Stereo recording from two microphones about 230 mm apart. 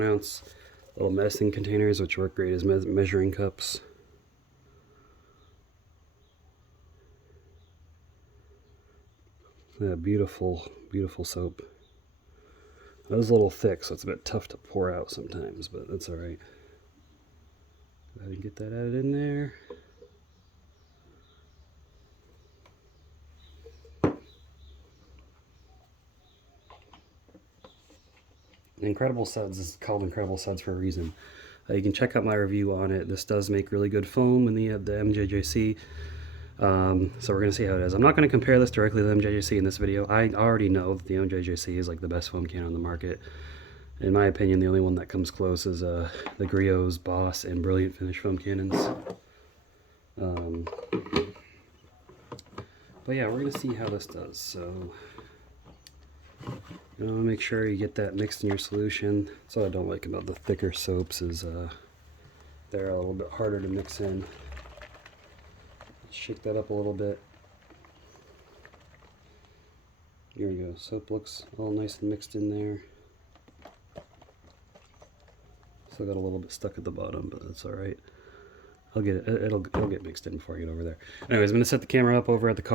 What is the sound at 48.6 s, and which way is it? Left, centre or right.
Speech, centre.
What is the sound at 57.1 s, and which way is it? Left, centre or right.
Speech, right.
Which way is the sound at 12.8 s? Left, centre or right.
Right.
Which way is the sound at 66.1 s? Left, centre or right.
Right.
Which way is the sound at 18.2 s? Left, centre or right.
Right.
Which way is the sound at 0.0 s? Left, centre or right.
Right.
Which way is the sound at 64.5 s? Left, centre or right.
Centre.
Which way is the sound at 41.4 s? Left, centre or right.
Right.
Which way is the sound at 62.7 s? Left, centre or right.
Right.